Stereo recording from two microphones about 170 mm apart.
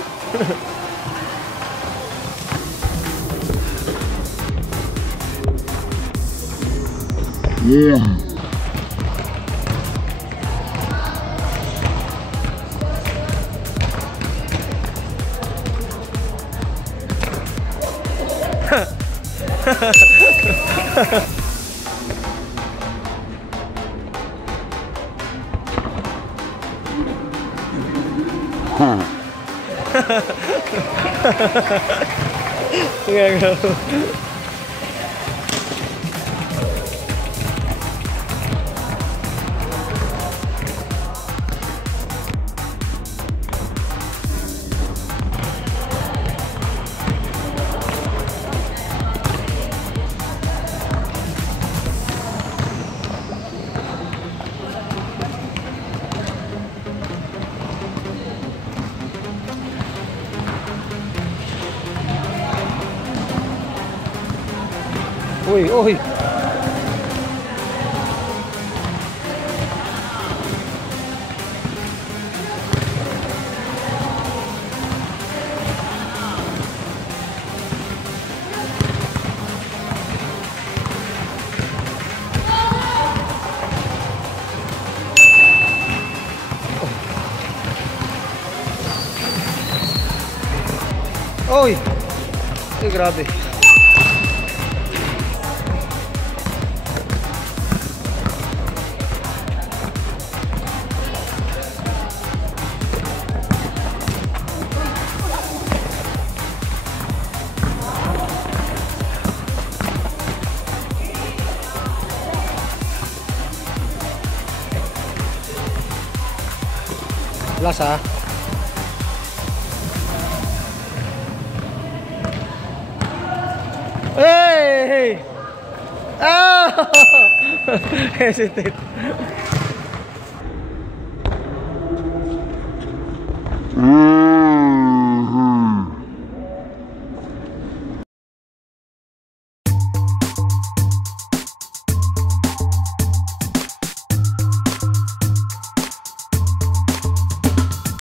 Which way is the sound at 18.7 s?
15° right (ahead or behind).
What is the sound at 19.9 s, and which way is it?
Music, centre (ahead or behind).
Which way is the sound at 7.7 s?
25° right (ahead or behind).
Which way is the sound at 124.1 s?
10° right (ahead or behind).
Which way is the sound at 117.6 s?
Centre (ahead or behind).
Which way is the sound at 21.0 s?
15° right (ahead or behind).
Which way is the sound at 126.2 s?
10° right (ahead or behind).